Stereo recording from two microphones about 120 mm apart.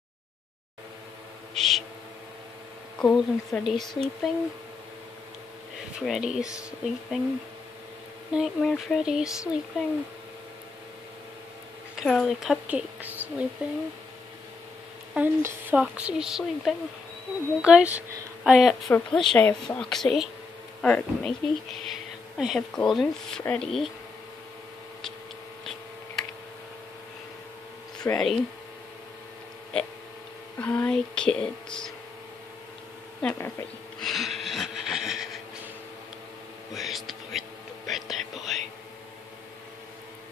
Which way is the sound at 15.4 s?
15° right (ahead or behind).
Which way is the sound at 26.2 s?
Centre (ahead or behind).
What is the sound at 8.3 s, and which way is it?
A woman's voice, 5° right (ahead or behind).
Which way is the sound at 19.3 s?
10° left (ahead or behind).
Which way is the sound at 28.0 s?
20° left (ahead or behind).